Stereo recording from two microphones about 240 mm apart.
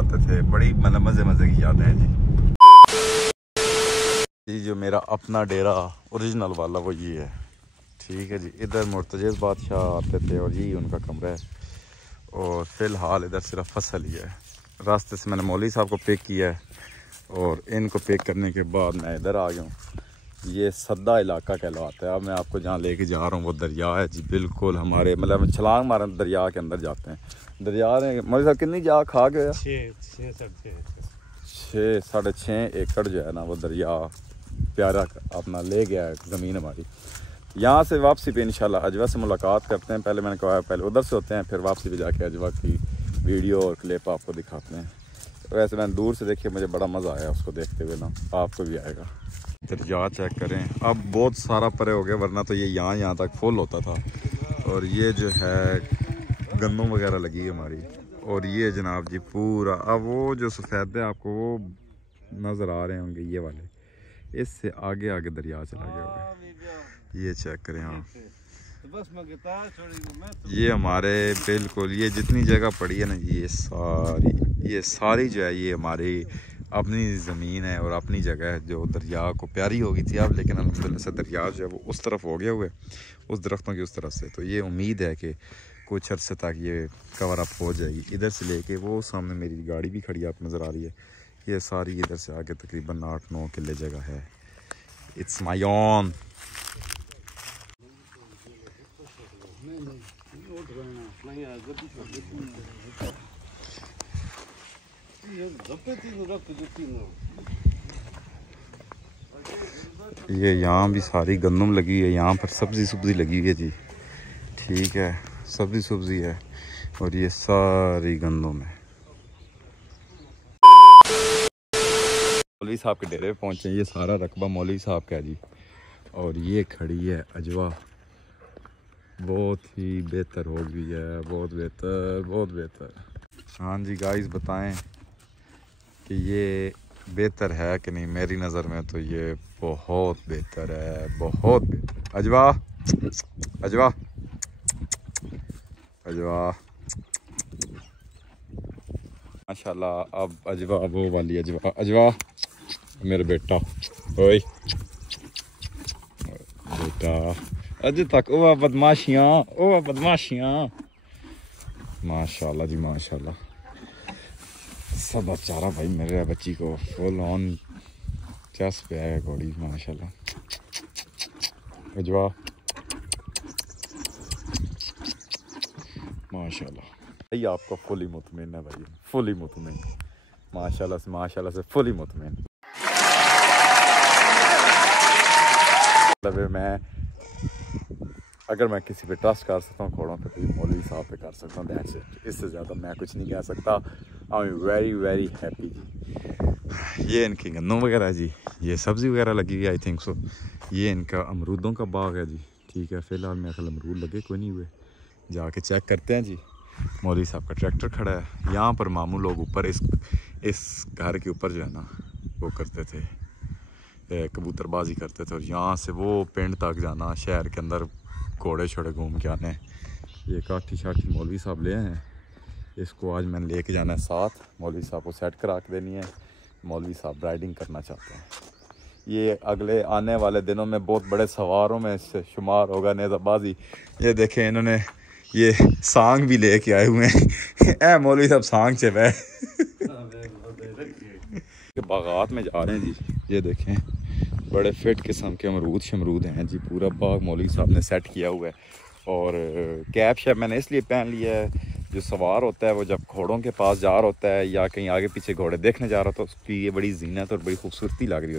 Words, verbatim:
थे, बड़ी मतलब मजे मजे की यादें हैं जी। जो मेरा अपना डेरा ओरिजिनल वाला वो ये है, ठीक है जी। इधर मुर्तज़ा बादशाह आते थे और यही उनका कमरा है, और फ़िलहाल इधर सिर्फ फसल ही है। रास्ते से मैंने मौलवी साहब को पिक किया है, और इनको पिक करने के बाद मैं इधर आ गया हूँ। ये सद्दा इलाका कहलाता है। अब मैं आपको जहाँ लेके जा रहा हूँ वो दरिया है जी, बिल्कुल हमारे मतलब छलांग मारन दरिया के अंदर जाते हैं। दरिया ने मौलवी साहब कितनी जा खा गया, छः साढ़े छः एकड़ जो है ना वो दरिया प्यारा अपना ले गया है ज़मीन हमारी। यहाँ से वापसी पे इंशाल्लाह अजवा से मुलाकात करते हैं। पहले मैंने कहा पहले उधर से होते हैं, फिर वापसी पे जाके अजवा की वीडियो और क्लिप आपको दिखाते हैं। वैसे मैंने दूर से देखिए, मुझे बड़ा मज़ा आया उसको देखते हुए ना, आपको भी आएगा। दरिया चेक करें, अब बहुत सारा परे हो गया, वरना तो ये यहाँ यहाँ तक फुल होता था। और ये जो है गंदम वगैरह लगी है हमारी, और ये जनाब जी पूरा अब वो जो सफ़ेद है आपको वो नज़र आ रहे होंगे, ये वाले इससे आगे आगे दरिया चला गया होगा। ये चेक करें आप, ये हमारे बिल्कुल ये जितनी जगह पड़ी है ना, ये सारी ये सारी जो है ये हमारी अपनी ज़मीन है और अपनी जगह है जो दरिया को प्यारी होगी थी अब, लेकिन अल्हम्दुलिल्लाह से दरिया जो है वो उस तरफ हो गया हुआ है, उस दरख्तों की उस तरफ से। तो ये उम्मीद है कि कुछ अर्से तक ये कवर अप हो जाएगी। इधर से लेके वो सामने मेरी गाड़ी भी खड़ी आप नज़र आ रही है, ये सारी इधर से आगे तकरीबन आठ नौ किले जगह है। It's my own. ये यहाँ भी सारी गंदम लगी है, यहाँ पर सब्ज़ी सब्ज़ी लगी हुई है जी, ठीक है, सब्ज़ी सब्ज़ी है, और ये सारी गंदम है। मौलवी साहब के डेरे पे पहुँचे, ये सारा रकबा मौलवी साहब का है जी, और ये खड़ी है अजवा, बहुत ही बेहतर हो गई है, बहुत बेहतर बहुत बेहतर। हाँ जी गाइस, बताएं कि ये बेहतर है कि नहीं। मेरी नज़र में तो ये बहुत बेहतर है, बहुत बेहतर। अजवा अजवा अजवा माशाल्लाह। अब अजवा वो वाली अजवा, अजवा मेरा बेटा, ओए बेटा, अज तक ओ बदमाशियाँ ओ बदमाशियाँ माशाल्लाह जी माशाल्लाह। सब बेचारा भाई मेरे बच्ची को फुल ऑन चस पे है घोड़ी माशाल्लाह। अजवा माशाल्लाह भाई आपको फुली मुतमिन है भाई, फुली मुतमिन माशाल्लाह से माशाल्लाह से फुली मुतमिन। मतलब मैं अगर मैं किसी पे ट्रस्ट कर सकता हूँ खोड़ा तो फिर मौलवी साहब पे कर सकता हूँ, दैट्स इट। इससे ज़्यादा मैं कुछ नहीं कह सकता। I am very very happy जी। ये इनकी गन्नों वगैरह जी, ये सब्ज़ी वगैरह लगी हुई आई थिंक सो। ये इनका अमरूदों का बाग है जी, ठीक है। फ़िलहाल मेरे ख्याल अमरूद लगे कोई नहीं हुए, जाके चेक करते हैं जी। मौलवी साहब का ट्रैक्टर खड़ा है यहाँ पर। मामू लोग ऊपर इस इस घर के ऊपर जो है ना वो करते थे, कबूतरबाजी करते थे, और यहाँ से वो पिंड तक जाना, शहर के अंदर घोड़े छोड़े घूम के आने। ये काठी शाठी मौलवी साहब ले हैं, इसको आज मैंने लेके जाना है साथ। मौलवी साहब को सेट करा के देनी है, मौलवी साहब राइडिंग करना चाहते हैं। ये अगले आने वाले दिनों में बहुत बड़े सवारों में से शुमार होगा नेज़ाबाजी। ये देखें इन्होंने ये सांग भी लेके आए हुए हैं। ए मौलवी साहब सांग चे वह बागात में जा रहे हैं जी। ये देखें बड़े फिट किस्म के अमरूद शमरूद हैं जी, पूरा बाग मौलवी साहब ने सेट किया हुआ है। और कैप शैप मैंने इसलिए पहन लिया है, जो सवार होता है वो जब घोड़ों के पास जा रहा होता है या कहीं आगे पीछे घोड़े देखने जा रहा होता है, उसकी ये बड़ी जीनत और बड़ी खूबसूरती लग रही है।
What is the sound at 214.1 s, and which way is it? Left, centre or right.
Speech, centre.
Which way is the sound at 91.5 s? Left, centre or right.
Centre.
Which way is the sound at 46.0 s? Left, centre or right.
Centre.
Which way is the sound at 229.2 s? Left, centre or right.
Centre.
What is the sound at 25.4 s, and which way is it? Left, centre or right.
Speech, centre.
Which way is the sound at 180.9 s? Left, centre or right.
Centre.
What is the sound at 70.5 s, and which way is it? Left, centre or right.
Speech, centre.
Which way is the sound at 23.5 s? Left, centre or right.
Centre.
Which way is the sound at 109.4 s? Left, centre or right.
Centre.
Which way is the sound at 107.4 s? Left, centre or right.
Centre.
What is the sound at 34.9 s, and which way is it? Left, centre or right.
Speech, centre.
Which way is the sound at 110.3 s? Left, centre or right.
Centre.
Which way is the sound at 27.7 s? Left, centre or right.
Right.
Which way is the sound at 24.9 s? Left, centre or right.
Right.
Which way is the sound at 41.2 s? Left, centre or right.
Centre.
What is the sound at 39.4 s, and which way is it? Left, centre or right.
Speech, centre.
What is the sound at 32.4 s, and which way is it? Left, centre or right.
Speech, centre.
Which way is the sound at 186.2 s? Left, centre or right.
Centre.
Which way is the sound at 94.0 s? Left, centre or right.
Centre.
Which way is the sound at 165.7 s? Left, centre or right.
Centre.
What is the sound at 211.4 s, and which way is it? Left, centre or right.
Speech, centre.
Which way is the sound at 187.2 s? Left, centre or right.
Left.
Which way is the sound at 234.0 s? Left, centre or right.
Centre.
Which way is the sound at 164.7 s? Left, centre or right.
Centre.